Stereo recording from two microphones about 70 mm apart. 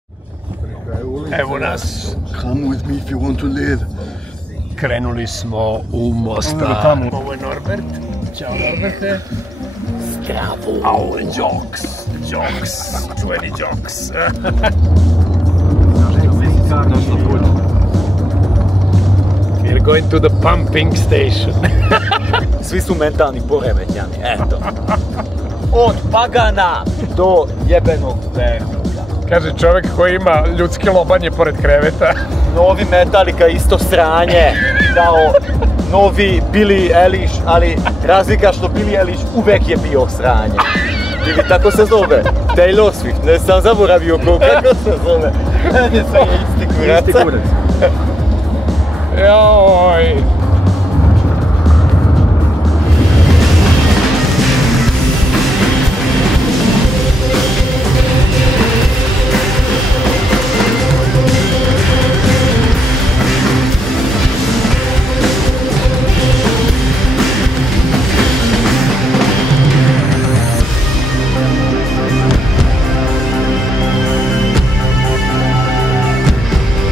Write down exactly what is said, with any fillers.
Evo nas. Come with me if you want to live. Krenuli smo u Mostar. Ovo je Norbert. Ćao Norberte. Zdravo. A ovo je Jocks. Jocks. Čuveni Jocks. We're going to the pumping station. Svi su mentalni poremećani, eto. Od pagana do jebenog vernika. Kaže čovjek koji ima ljudske lobanje pored kreveta. Novi Metallica isto sranje, kao novi Billie Eilish, ali razlika što Billie Eilish uvek je bio sranje. Ili tako se zove, Taylor Swift, ne sam zaboravio kako se zove. Ne sam je isti kurac. Isti kurac. Joj.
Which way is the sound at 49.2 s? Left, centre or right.
Centre.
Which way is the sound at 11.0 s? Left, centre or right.
Left.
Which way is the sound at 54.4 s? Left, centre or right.
Centre.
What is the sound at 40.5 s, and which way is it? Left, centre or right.
Speech, centre.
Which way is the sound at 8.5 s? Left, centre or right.
Right.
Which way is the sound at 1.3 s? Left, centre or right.
Centre.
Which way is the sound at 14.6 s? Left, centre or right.
Centre.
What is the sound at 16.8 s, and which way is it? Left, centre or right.
Vehicle, centre.